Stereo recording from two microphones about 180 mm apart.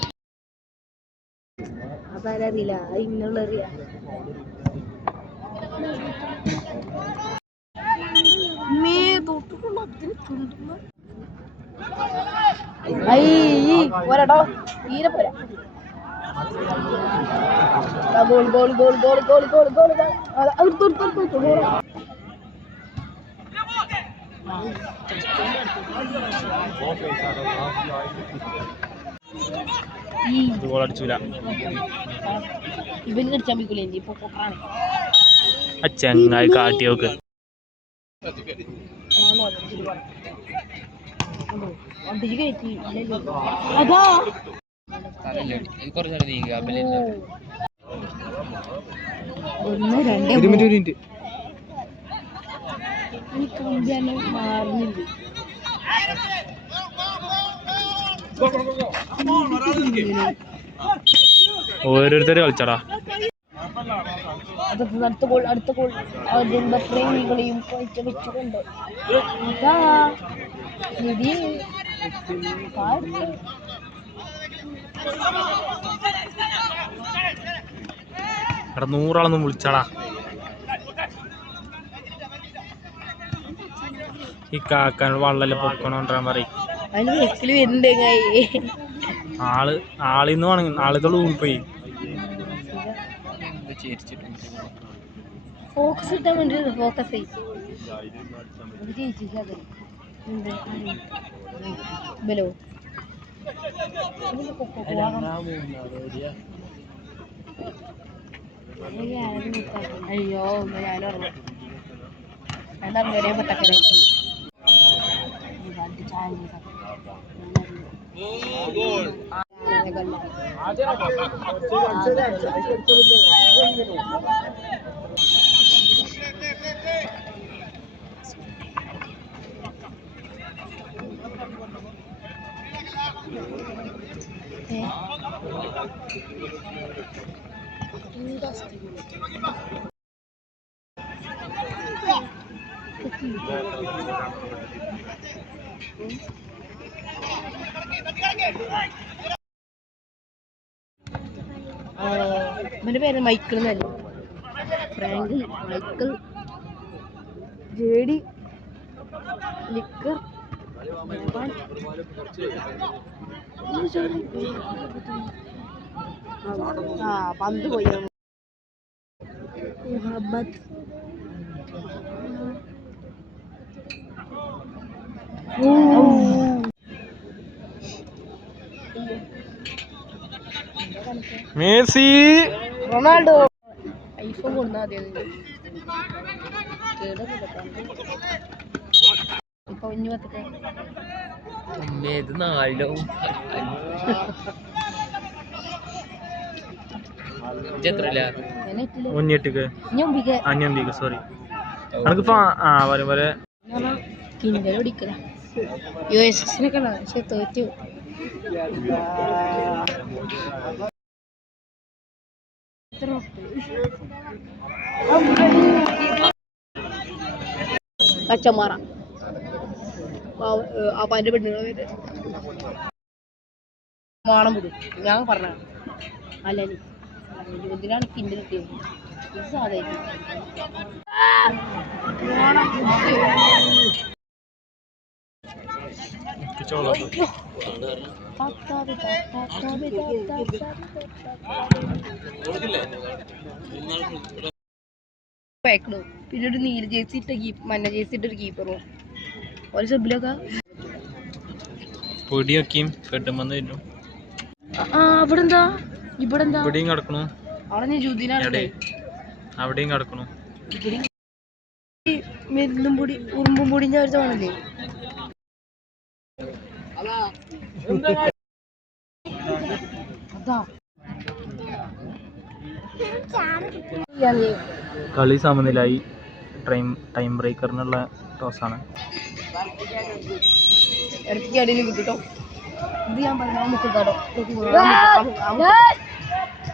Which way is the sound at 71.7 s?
65° right (ahead or behind).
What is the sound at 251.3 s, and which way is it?
Vehicle, 60° right (ahead or behind).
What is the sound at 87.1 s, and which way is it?
Speech, 40° right (ahead or behind).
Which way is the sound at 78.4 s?
5° right (ahead or behind).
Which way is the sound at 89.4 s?
5° left (ahead or behind).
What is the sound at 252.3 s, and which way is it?
Speech, 10° left (ahead or behind).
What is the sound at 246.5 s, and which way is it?
Speech, 30° left (ahead or behind).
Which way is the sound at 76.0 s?
40° right (ahead or behind).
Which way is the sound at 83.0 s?
45° right (ahead or behind).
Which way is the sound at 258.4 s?
Centre (ahead or behind).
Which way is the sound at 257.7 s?
50° left (ahead or behind).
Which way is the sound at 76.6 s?
60° right (ahead or behind).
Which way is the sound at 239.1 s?
50° right (ahead or behind).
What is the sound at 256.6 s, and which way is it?
Speech, 5° left (ahead or behind).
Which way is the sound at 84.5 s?
15° left (ahead or behind).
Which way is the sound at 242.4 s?
55° right (ahead or behind).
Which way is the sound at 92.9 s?
55° right (ahead or behind).